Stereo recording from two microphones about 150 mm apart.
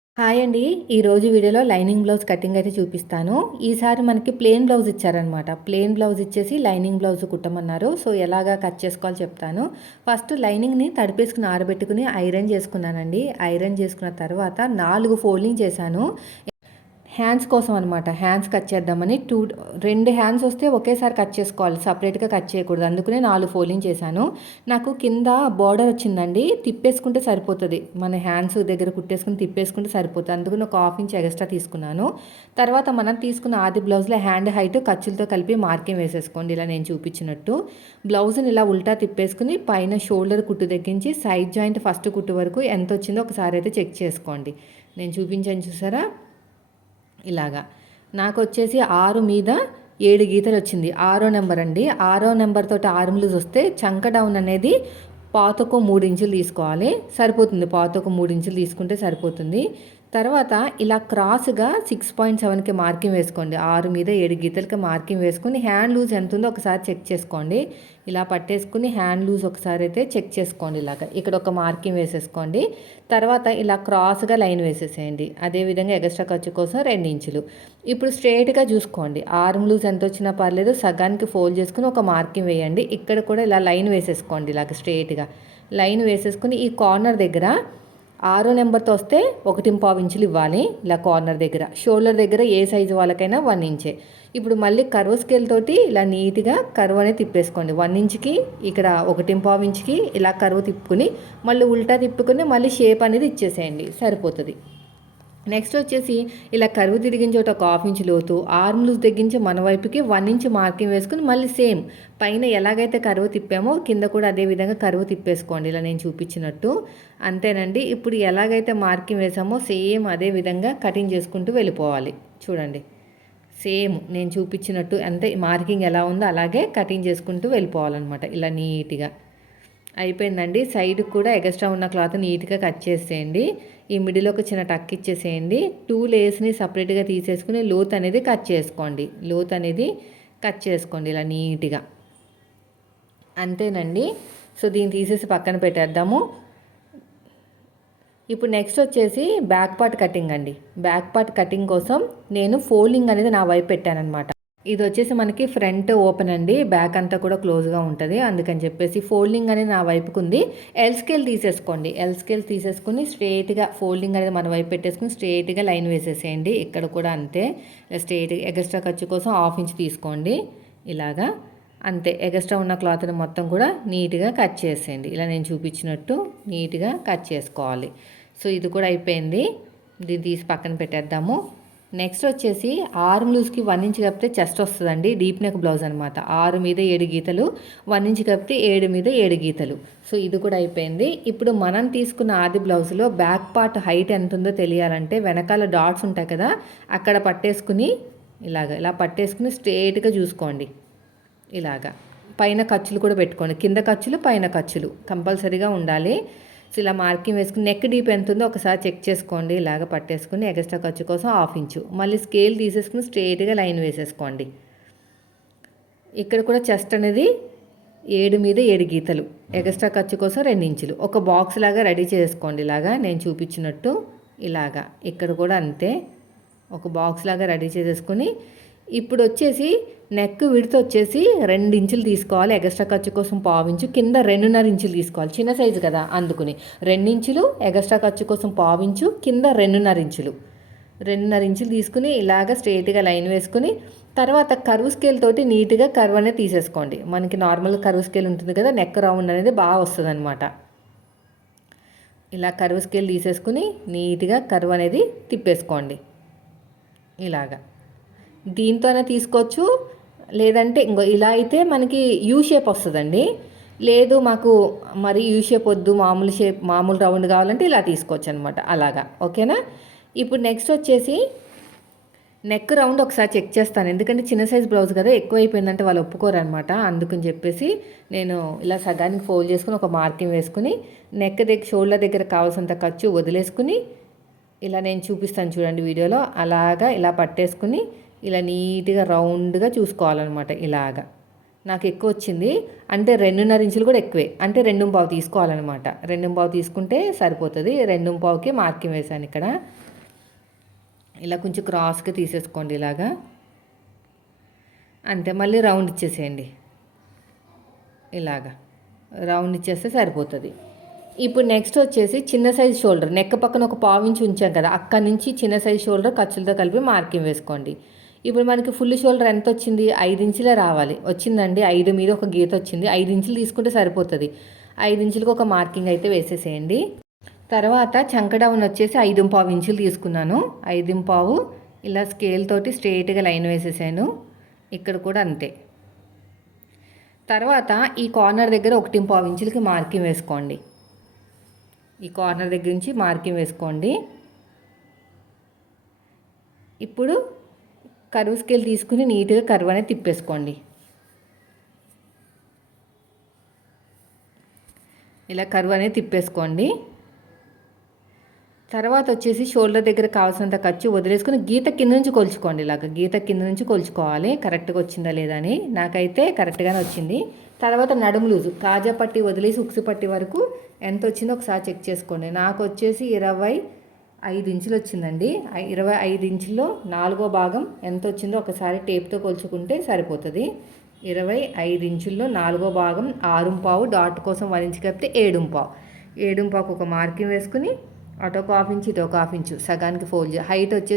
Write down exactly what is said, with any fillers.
Hi అండి. ఈరోజు వీడియోలో లైనింగ్ బ్లౌజ్ కటింగ్ అయితే చూపిస్తాను. ఈసారి మనకి ప్లెయిన్ బ్లౌజ్ ఇచ్చారనమాట. ప్లెయిన్ బ్లౌజ్ ఇచ్చేసి లైనింగ్ బ్లౌజ్ కుట్టమన్నారు. సో ఎలాగా కట్ చేసుకోవాలో చెప్తాను. ఫస్ట్ లైనింగ్ని తడిపేసుకుని ఆరబెట్టుకుని ఐరన్ చేసుకున్నానండి. ఐరన్ చేసుకున్న తర్వాత నాలుగు ఫోల్డింగ్ చేశాను. హ్యాండ్స్ కోసం అనమాట. హ్యాండ్స్ కట్ చేద్దామని టూ రెండు హ్యాండ్స్ వస్తే ఒకేసారి కట్ చేసుకోవాలి, సపరేట్గా కట్ చేయకూడదు. అందుకనే నాలుగు ఫోల్డింగ్ చేశాను. నాకు కింద బార్డర్ వచ్చిందండి, తిప్పేసుకుంటే సరిపోతుంది. మన హ్యాండ్స్ దగ్గర కుట్టేసుకుని తిప్పేసుకుంటే సరిపోతుంది. అందుకని ఒక హాఫ్ ఇంచ్ ఎక్స్ట్రా తీసుకున్నాను. తర్వాత మనం తీసుకున్న ఆది బ్లౌజ్లో హ్యాండ్ హైట్ ఖర్చులతో కలిపి మార్కింగ్ వేసేసుకోండి, ఇలా నేను చూపించినట్టు. బ్లౌజ్ని ఇలా ఉల్టా తిప్పేసుకుని పైన షోల్డర్ కుట్టు తగ్గించి సైడ్ జాయింట్ ఫస్ట్ కుట్టు వరకు ఎంత వచ్చిందో ఒకసారి అయితే చెక్ చేసుకోండి. నేను చూపించాను చూసారా, ఇలాగా. నాకు వచ్చేసి ఆరు మీద ఏడు గీతలు వచ్చింది. ఆరో నెంబర్ అండి. ఆరో నెంబర్ తోటి ఆర్మ్ లూజ్ వస్తే చంక డౌన్ అనేది పాతకు మూడు ఇంచులు తీసుకోవాలి, సరిపోతుంది. పాతకు మూడు ఇంచులు తీసుకుంటే సరిపోతుంది. తర్వాత ఇలా క్రాస్గా సిక్స్ పాయింట్ సెవెన్కి మార్కింగ్ వేసుకోండి. ఆరు మీద ఏడు గీతలకి మార్కింగ్ వేసుకుని హ్యాండ్ లూజ్ ఎంత ఉందో ఒకసారి చెక్ చేసుకోండి. ఇలా పట్టేసుకుని హ్యాండ్ లూజ్ ఒకసారి అయితే చెక్ చేసుకోండి. ఇలాగ ఇక్కడ ఒక మార్కింగ్ వేసేసుకోండి. తర్వాత ఇలా క్రాస్గా లైన్ వేసేసేయండి. అదేవిధంగా ఎక్స్ట్రా ఖర్చు కోసం రెండు ఇంచులు. ఇప్పుడు స్ట్రైట్గా చూసుకోండి. ఆర్మ్ లూజ్ ఎంత వచ్చినా పర్లేదు, సగానికి ఫోల్డ్ చేసుకుని ఒక మార్కింగ్ వేయండి. ఇక్కడ కూడా ఇలా లైన్ వేసేసుకోండి. ఇలాగ స్ట్రైట్గా లైన్ వేసేసుకుని ఈ కార్నర్ దగ్గర ఆరో నెంబర్తో వస్తే ఒకటి పావు ఇంచులు ఇవ్వాలి. ఇలా కార్నర్ దగ్గర, షోల్డర్ దగ్గర ఏ సైజు వాళ్ళకైనా వన్ ఇంచే. ఇప్పుడు మళ్ళీ కర్వ్ స్కేల్ తోటి ఇలా నీట్గా కర్వ్ అనేది తిప్పేసుకోండి. వన్ ఇంచ్కి ఇక్కడ ఒకటి పావు ఇంచుకి ఇలా కర్వ్ తిప్పుకుని మళ్ళీ ఉల్టా తిప్పుకుని మళ్ళీ షేప్ అనేది ఇచ్చేసేయండి, సరిపోతుంది. నెక్స్ట్ వచ్చేసి ఇలా కరువు తిరిగిన చోట ఒక హాఫ్ ఇంచ్ లోతు, ఆర్మ్ లూజ్ తగ్గించి మన వైపుకి వన్ ఇంచ్ మార్కింగ్ వేసుకుని మళ్ళీ సేమ్ పైన ఎలాగైతే కరువు తిప్పామో కింద కూడా అదే విధంగా కరువు తిప్పేసుకోండి, ఇలా నేను చూపించినట్టు. అంతేనండి. ఇప్పుడు ఎలాగైతే మార్కింగ్ వేసామో సేమ్ అదే విధంగా కటింగ్ చేసుకుంటూ వెళ్ళిపోవాలి. చూడండి, సేమ్ నేను చూపించినట్టు అంతే. మార్కింగ్ ఎలా ఉందో అలాగే కటింగ్ చేసుకుంటూ వెళ్ళిపోవాలన్నమాట, ఇలా నీట్గా. అయిపోయిందండి. సైడ్ కూడా ఎక్స్ట్రా ఉన్న క్లాత్ నీట్గా కట్ చేసేయండి. ఈ మిడిల్ ఒక చిన్న టక్ ఇచ్చేసేయండి. టూ లేయర్స్ని సపరేట్గా తీసేసుకుని లోత్ అనేది కట్ చేసుకోండి. లోత్ అనేది కట్ చేసుకోండి ఇలా నీట్గా. అంతేనండి. సో దీన్ని తీసేసి పక్కన పెట్టేద్దాము. ఇప్పుడు నెక్స్ట్ వచ్చేసి బ్యాక్ పార్ట్ కటింగ్ అండి. బ్యాక్ పార్ట్ కటింగ్ కోసం నేను ఫోల్డింగ్ అనేది నా వైపు పెట్టానమాట. ఇది వచ్చేసి మనకి ఫ్రంట్ ఓపెన్ అండి, బ్యాక్ అంతా కూడా క్లోజ్గా ఉంటుంది. అందుకని చెప్పేసి ఫోల్డింగ్ అనేది నా వైపుకు ఉంది. ఎల్ స్కేల్ తీసేసుకోండి. ఎల్ స్కేల్ తీసేసుకుని స్ట్రైట్గా ఫోల్డింగ్ అనేది మన వైపు పెట్టేసుకుని స్ట్రైట్గా లైన్ వేసేసేయండి. ఇక్కడ కూడా అంతే. స్ట్రైట్గా ఎక్స్ట్రా ఖర్చు కోసం హాఫ్ ఇంచ్ తీసుకోండి. ఇలాగా అంతే. ఎక్స్ట్రా ఉన్న క్లాత్ని మొత్తం కూడా నీట్గా కట్ చేసేయండి. ఇలా నేను చూపించినట్టు నీట్గా కట్ చేసుకోవాలి. సో ఇది కూడా అయిపోయింది. దీన్ని తీసి పక్కన పెట్టేద్దాము. నెక్స్ట్ వచ్చేసి ఆర్మ్ లూజ్కి వన్ ఇంచ్ కప్పితే చెస్ట్ వస్తుందండి. డీప్ నెక్ బ్లౌజ్ అనమాట. ఆరు మీద ఏడు గీతలు, వన్ ఇంచ్ కప్పితే ఏడు మీద ఏడు గీతలు. సో ఇది కూడా అయిపోయింది. ఇప్పుడు మనం తీసుకున్న ఆది బ్లౌజ్లో బ్యాక్ పార్ట్ హైట్ ఎంత ఉందో తెలియాలంటే వెనకాల డాట్స్ ఉంటాయి కదా, అక్కడ పట్టేసుకుని ఇలాగ ఇలా పట్టేసుకుని స్ట్రైట్గా చూసుకోండి. ఇలాగా పైన ఖర్చులు కూడా పెట్టుకోండి. కింద ఖర్చులు పైన ఖర్చులు కంపల్సరీగా ఉండాలి. సో ఇలా మార్కింగ్ వేసుకుని నెక్ డీప్ ఎంత ఉందో ఒకసారి చెక్ చేసుకోండి. ఇలాగ పట్టేసుకుని ఎక్స్ట్రా ఖర్చు కోసం హాఫ్ ఇంచు మళ్ళీ స్కేల్ తీసేసుకుని స్ట్రైట్గా లైన్ వేసేసుకోండి. ఇక్కడ కూడా చెస్ట్ అనేది ఏడు మీద ఏడు గీతలు, ఎక్స్ట్రా ఖర్చు కోసం రెండు ఇంచులు. ఒక బాక్స్ లాగా రెడీ చేసుకోండి, ఇలాగా నేను చూపించినట్టు ఇలాగా. ఇక్కడ కూడా అంతే, ఒక బాక్స్ లాగా రెడీ చేసేసుకొని ఇప్పుడు వచ్చేసి నెక్ విడత వచ్చేసి రెండు ఇంచులు తీసుకోవాలి. ఎక్స్ట్రా ఖర్చు కోసం పావు ఇంచు, కింద రెండున్నర ఇంచులు తీసుకోవాలి. చిన్న సైజు కదా అందుకుని రెండు ఇంచులు, ఎక్స్ట్రా ఖర్చు కోసం పావు ఇంచు, కింద రెండున్నర ఇంచులు రెండున్నర ఇంచులు తీసుకుని ఇలాగ స్ట్రైట్గా లైన్ వేసుకుని తర్వాత కర్వ్ స్కేల్ తోటి నీట్గా కర్వ్ అనేది తీసేసుకోండి. మనకి నార్మల్ కర్వ్ స్కేల్ ఉంటుంది కదా, నెక్ రౌండ్ అనేది బాగా వస్తుంది అనమాట. ఇలా కర్వ్ స్కేల్ తీసేసుకుని నీట్గా కర్వ్ అనేది తిప్పేసుకోండి ఇలాగా. దీంతోనే తీసుకోవచ్చు, లేదంటే ఇంకో ఇలా అయితే మనకి యూ షేప్ వస్తుందండి. లేదు మాకు మరి యూ షేప్ వద్దు, మామూలు షేప్ మామూలు రౌండ్ కావాలంటే ఇలా తీసుకోవచ్చు అనమాట, అలాగా. ఓకేనా? ఇప్పుడు నెక్స్ట్ వచ్చేసి నెక్ రౌండ్ ఒకసారి చెక్ చేస్తాను, ఎందుకంటే చిన్న సైజ్ బ్లౌజ్ కదా, ఎక్కువ అయిపోయిందంటే వాళ్ళు ఒప్పుకోరు అనమాట. అందుకని చెప్పేసి నేను ఇలా సగానికి ఫోల్డ్ చేసుకుని ఒక మార్కింగ్ వేసుకుని నెక్ దగ్గర షోల్డర్ దగ్గర కావాల్సినంత ఖర్చు వదిలేసుకుని ఇలా నేను చూపిస్తాను చూడండి వీడియోలో, అలాగా ఇలా పట్టేసుకుని ఇలా నీట్గా రౌండ్గా చూసుకోవాలన్నమాట. ఇలాగా నాకు ఎక్కువ వచ్చింది అంటే రెండున్నర ఇంచులు కూడా ఎక్కువే, అంటే రెండు పావు తీసుకోవాలన్నమాట. రెండు పావు తీసుకుంటే సరిపోతుంది. రెండు పావుకి మార్కింగ్ వేసాను ఇక్కడ. ఇలా కొంచెం క్రాస్గా తీసేసుకోండి ఇలాగా, అంతే. మళ్ళీ రౌండ్ ఇచ్చేసేయండి ఇలాగా, రౌండ్ ఇచ్చేస్తే సరిపోతుంది. ఇప్పుడు నెక్స్ట్ వచ్చేసి చిన్న సైజ్ షోల్డర్, నెక్ పక్కన ఒక పావు ఇంచు ఉంచాం కదా, అక్కడి నుంచి చిన్న సైజ్ షోల్డర్ ఖర్చులతో కలిపి మార్కింగ్ వేసుకోండి. ఇప్పుడు మనకి ఫుల్ షోల్డర్ ఎంత వచ్చింది? ఐదు ఇంచులే రావాలి. వచ్చిందండి, ఐదు మీద ఒక గీత వచ్చింది. ఐదు ఇంచులు తీసుకుంటే సరిపోతుంది. ఐదు ఇంచులకు ఒక మార్కింగ్ అయితే వేసేసేయండి. తర్వాత చంక డౌన్ వచ్చేసి ఐదు పావు ఇంచులు తీసుకున్నాను. ఐదు పావు ఇలా స్కేల్ తోటి స్ట్రైట్గా లైన్ వేసేసాను. ఇక్కడ కూడా అంతే. తర్వాత ఈ కార్నర్ దగ్గర ఒకటి పావు ఇంచులకి మార్కింగ్ వేసుకోండి. ఈ కార్నర్ దగ్గర నుంచి మార్కింగ్ వేసుకోండి. ఇప్పుడు కర్వ్ స్కేల్ తీసుకుని నీట్గా కర్వ్ అనేది తిప్పేసుకోండి. ఇలా కర్వ్ అనేది తిప్పేసుకోండి. తర్వాత వచ్చేసి షోల్డర్ దగ్గర కావాల్సినంత ఖర్చు వదిలేసుకుని గీత కింద నుంచి కొలుచుకోండి. ఇలాగ గీత కింద నుంచి కొలుచుకోవాలి, కరెక్ట్గా వచ్చిందా లేదా అని. నాకైతే కరెక్ట్గానే వచ్చింది. తర్వాత నడుము లూజు, కాజా పట్టి వదిలేసి ఉక్సు పట్టి వరకు ఎంత వచ్చిందో ఒకసారి చెక్ చేసుకోండి. నాకు వచ్చేసి ఇరవై ఐదు ఇంచులు వచ్చిందండి. ఇరవై ఐదు ఇంచుల్లో నాలుగో భాగం ఎంత వచ్చిందో ఒకసారి టేప్తో కొలుచుకుంటే సరిపోతుంది. ఇరవై ఐదు ఇంచుల్లో నాలుగో భాగం ఆరు పావు, డాట్ కోసం వన్ ఇంచు కలిపితే ఏడు పావు. ఏడు పావుకు ఒక మార్కింగ్ వేసుకుని అటు ఒక హాఫ్ ఇంచు ఇటు ఒక హాఫ్ ఇంచు సగానికి ఫోల్డ్. హైట్ వచ్చేసి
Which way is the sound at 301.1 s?
45° right (ahead or behind).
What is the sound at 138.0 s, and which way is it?
A woman's voice, 45° right (ahead or behind).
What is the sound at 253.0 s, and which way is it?
A woman's voice, 50° right (ahead or behind).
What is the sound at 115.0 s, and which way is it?
A woman's voice, 45° right (ahead or behind).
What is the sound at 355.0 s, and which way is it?
A woman's voice, 45° right (ahead or behind).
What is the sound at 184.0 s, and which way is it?
A woman's voice, 45° right (ahead or behind).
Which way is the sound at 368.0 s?
40° right (ahead or behind).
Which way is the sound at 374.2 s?
60° right (ahead or behind).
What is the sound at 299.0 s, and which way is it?
A woman's voice, 45° right (ahead or behind).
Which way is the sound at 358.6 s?
45° right (ahead or behind).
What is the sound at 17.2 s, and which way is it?
A woman's voice, 45° right (ahead or behind).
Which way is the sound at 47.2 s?
45° right (ahead or behind).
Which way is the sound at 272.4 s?
45° right (ahead or behind).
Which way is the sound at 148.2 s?
45° right (ahead or behind).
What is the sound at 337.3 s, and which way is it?
A woman's voice, 45° right (ahead or behind).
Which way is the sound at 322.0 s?
45° right (ahead or behind).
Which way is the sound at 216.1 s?
45° right (ahead or behind).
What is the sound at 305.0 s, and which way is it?
A woman's voice, 50° right (ahead or behind).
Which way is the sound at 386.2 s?
70° right (ahead or behind).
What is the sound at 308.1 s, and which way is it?
A woman's voice, 45° right (ahead or behind).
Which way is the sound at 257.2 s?
50° right (ahead or behind).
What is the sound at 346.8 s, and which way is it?
A woman's voice, 45° right (ahead or behind).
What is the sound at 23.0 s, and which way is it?
A woman's voice, 45° right (ahead or behind).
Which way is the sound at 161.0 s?
45° right (ahead or behind).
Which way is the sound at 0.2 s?
45° right (ahead or behind).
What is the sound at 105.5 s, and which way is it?
A woman's voice, 45° right (ahead or behind).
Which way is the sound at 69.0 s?
40° right (ahead or behind).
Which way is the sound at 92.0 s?
40° right (ahead or behind).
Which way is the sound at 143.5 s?
35° right (ahead or behind).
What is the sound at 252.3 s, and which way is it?
A woman's voice, 50° right (ahead or behind).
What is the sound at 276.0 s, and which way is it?
A woman's voice, 45° right (ahead or behind).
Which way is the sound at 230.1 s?
45° right (ahead or behind).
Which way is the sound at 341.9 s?
45° right (ahead or behind).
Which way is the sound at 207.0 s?
45° right (ahead or behind).